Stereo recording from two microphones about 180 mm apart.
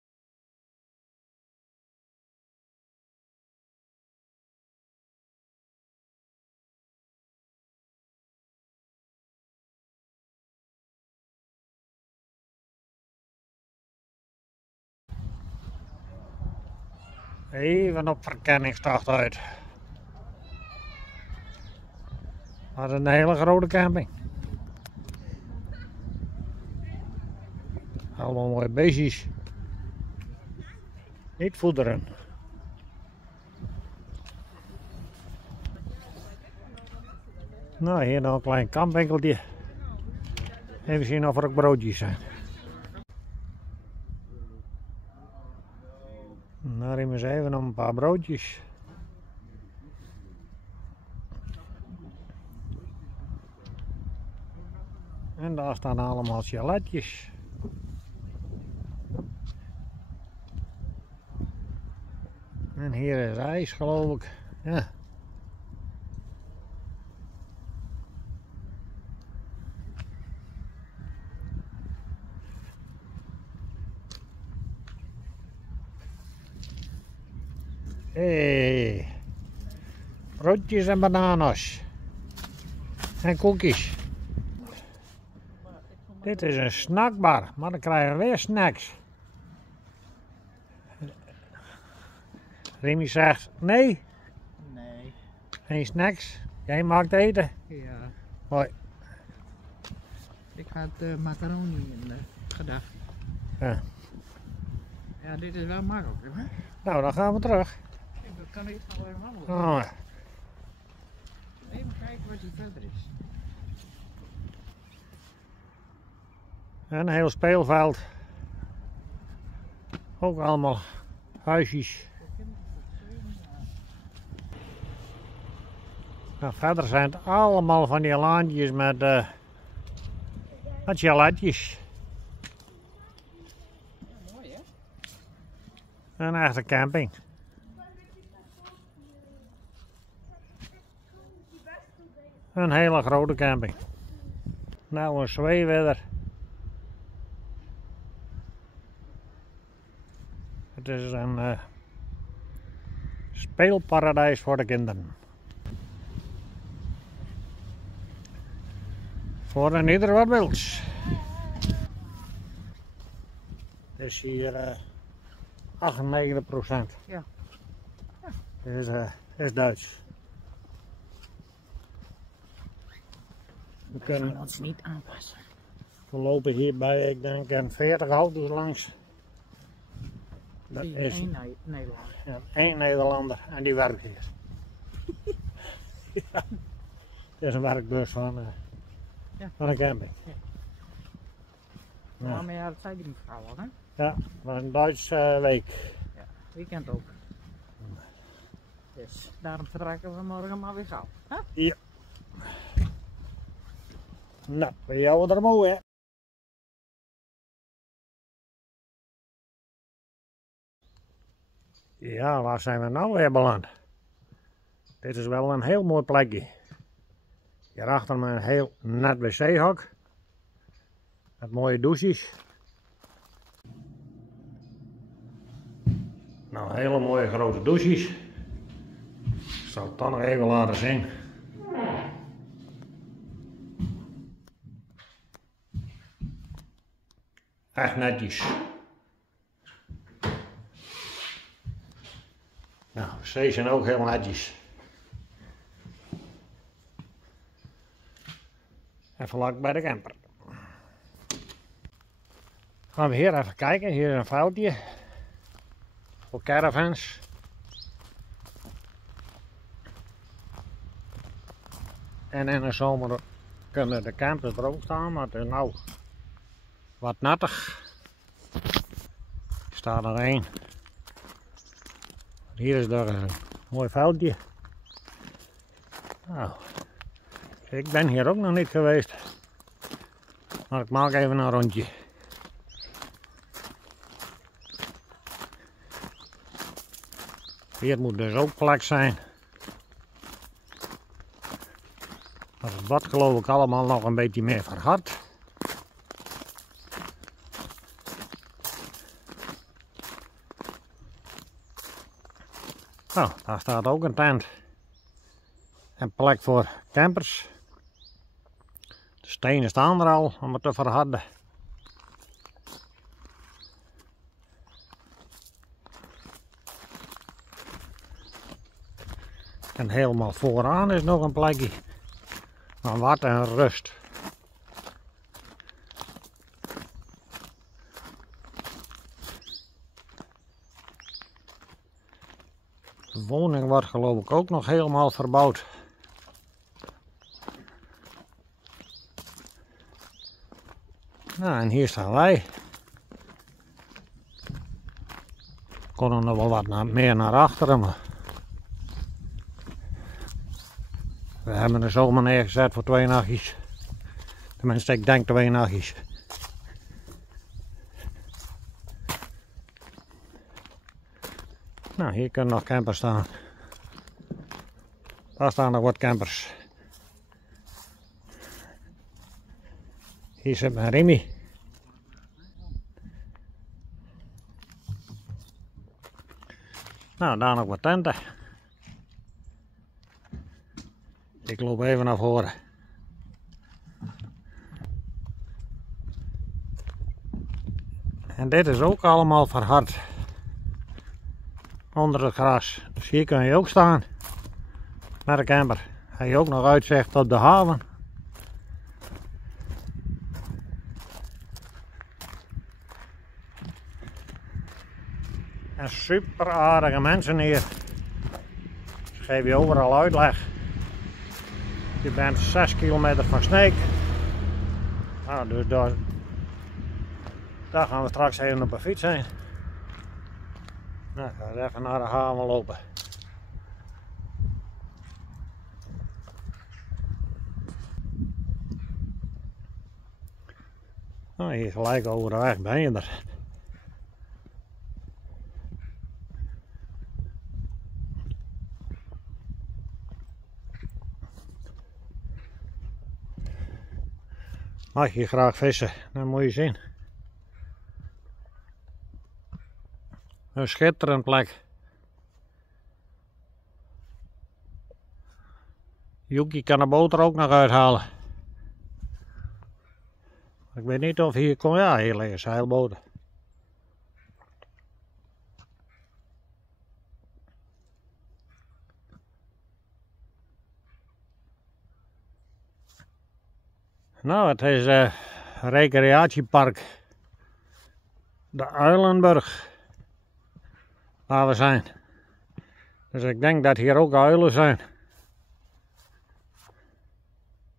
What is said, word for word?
Even op verkenningstocht uit. Wat een hele grote camping. Allemaal mooie beestjes. Niet voederen. Nou, hier nog een klein kampwinkeltje. Even zien of er ook broodjes zijn. Nou, neem eens even nog een paar broodjes. En daar staan allemaal chaletjes. En hier is ijs, geloof ik. Ja. Hey, broodjes en bananas. En koekjes. Dit is een snackbar, maar dan krijgen we weer snacks. Remy zegt nee. Nee. Geen snacks. Jij maakt eten? Ja. Mooi. Ik had uh, macaroni in de gedacht. Ja. Ja, dit is wel makkelijk, hè? Nou, dan gaan we terug. Dat kan ik wel even wandelen. Oh. Even kijken wat hier verder is. En een heel speelveld. Ook allemaal huisjes. Nou, verder zijn het allemaal van die laantjes met, uh, met chaletjes. Ja, mooi, hè? Een echte camping. Een hele grote camping. Nou, een zweeweer. Het is een uh, speelparadijs voor de kinderen. Voor een ieder wat wils. Het is hier uh, achtennegentig procent. Ja. Het is, uh, is Duits. We kunnen ons niet aanpassen. We lopen hierbij, ik denk, een veertig auto's langs. Dat is één Nederlander. Ja, één Nederlander en die werkt hier. Ja. Het is een werkbus van, uh, ja. van een camping. Ja. Ja. Ja, maar ja, dat zei die mevrouw al, hè? Ja, van een Duitse uh, week. Ja, weekend ook. Dus daarom vertrekken we morgen maar weer gauw. Huh? Ja. Nou, we jou er mooi, hè? Ja, waar zijn we nou weer beland? Dit is wel een heel mooi plekje. Hierachter me een heel net wc-hok. Met mooie douches. Nou, hele mooie grote douches. Ik zal het dan nog even laten zien. Echt netjes. Nou, wc's zijn ook heel netjes. En vlak bij de camper. Gaan we hier even kijken. Hier is een veldje voor caravans. En in de zomer kunnen de campers droog staan, maar het is nou wat nattig. Er staat er één. Hier is er een mooi veldje. Nou, ik ben hier ook nog niet geweest, maar ik maak even een rondje. Hier moet dus ook plek zijn. Maar het wordt geloof ik allemaal nog een beetje meer verhard. Nou, daar staat ook een tent. En plek voor campers. De stenen staan er al om het te verharden. En helemaal vooraan is nog een plekje. Maar wat een rust. De woning wordt geloof ik ook nog helemaal verbouwd. Nou, en hier staan wij. We konden nog wel wat naar, meer naar achteren, maar we hebben er zomaar neergezet voor twee nachtjes. Tenminste, ik denk twee nachtjes. Nou, hier kunnen nog campers staan. Daar staan nog wat campers. Hier zit mijn Remy. Nou, daar nog wat tenten. Ik loop even naar voren. En dit is ook allemaal verhard. Onder het gras. Dus hier kun je ook staan. Met de camper. Heb je ook nog uitzicht op de haven. En super aardige mensen hier. Ze geven je overal uitleg. Je bent zes kilometer van Sneek. Nou, dus daar, daar gaan we straks even op een fiets heen. Nou, ik ga even naar de haven lopen. Nou, hier gelijk over de weg ben je er. Mag je graag vissen, dan moet je zien. Een schitterend plek. Yuki kan de boot er ook nog uithalen. Ik weet niet of hier kon, ja, hier liggen zeilboten. Nou, het is een uh, recreatiepark. De Uilenburg. Waar we zijn. Dus ik denk dat hier ook uilen zijn.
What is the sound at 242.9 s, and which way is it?
Speech, 5° left (ahead or behind).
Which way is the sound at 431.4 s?
5° left (ahead or behind).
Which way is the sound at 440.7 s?
90° left.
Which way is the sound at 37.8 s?
15° left (ahead or behind).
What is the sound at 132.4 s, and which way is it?
Whip, 10° right (ahead or behind).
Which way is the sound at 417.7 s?
15° left (ahead or behind).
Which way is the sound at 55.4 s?
5° left (ahead or behind).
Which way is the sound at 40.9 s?
5° left (ahead or behind).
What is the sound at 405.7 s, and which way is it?
Speech, 10° left (ahead or behind).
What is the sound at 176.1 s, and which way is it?
Speech, 30° left (ahead or behind).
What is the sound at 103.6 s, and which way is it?
Speech, 5° left (ahead or behind).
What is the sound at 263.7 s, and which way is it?
Speech, centre (ahead or behind).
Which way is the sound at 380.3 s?
65° left (ahead or behind).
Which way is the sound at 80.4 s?
5° left (ahead or behind).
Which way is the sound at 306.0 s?
20° right (ahead or behind).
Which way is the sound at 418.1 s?
15° left (ahead or behind).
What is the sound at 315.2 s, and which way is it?
Biting, 25° right (ahead or behind).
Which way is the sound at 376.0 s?
15° right (ahead or behind).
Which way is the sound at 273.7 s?
15° left (ahead or behind).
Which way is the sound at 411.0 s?
60° right (ahead or behind).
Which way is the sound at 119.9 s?
Centre (ahead or behind).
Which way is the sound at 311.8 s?
15° right (ahead or behind).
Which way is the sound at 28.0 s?
10° right (ahead or behind).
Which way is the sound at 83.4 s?
5° right (ahead or behind).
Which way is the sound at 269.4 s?
10° right (ahead or behind).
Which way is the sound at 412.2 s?
10° left (ahead or behind).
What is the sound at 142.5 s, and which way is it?
Speech, 10° left (ahead or behind).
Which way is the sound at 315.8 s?
15° right (ahead or behind).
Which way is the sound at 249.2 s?
Centre (ahead or behind).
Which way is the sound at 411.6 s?
70° right (ahead or behind).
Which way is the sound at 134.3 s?
35° right (ahead or behind).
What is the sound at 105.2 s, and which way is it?
Speech, 75° left (ahead or behind).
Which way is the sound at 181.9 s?
25° left (ahead or behind).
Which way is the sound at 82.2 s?
20° right (ahead or behind).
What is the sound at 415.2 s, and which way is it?
Speech, 5° left (ahead or behind).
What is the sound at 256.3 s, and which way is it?
Speech, centre (ahead or behind).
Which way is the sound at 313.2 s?
10° right (ahead or behind).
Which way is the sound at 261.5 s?
5° right (ahead or behind).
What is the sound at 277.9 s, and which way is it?
Speech, 5° left (ahead or behind).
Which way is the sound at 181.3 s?
20° right (ahead or behind).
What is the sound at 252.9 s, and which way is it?
Speech, centre (ahead or behind).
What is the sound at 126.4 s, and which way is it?
Speech, 10° right (ahead or behind).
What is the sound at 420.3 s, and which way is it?
Speech, centre (ahead or behind).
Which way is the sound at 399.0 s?
15° right (ahead or behind).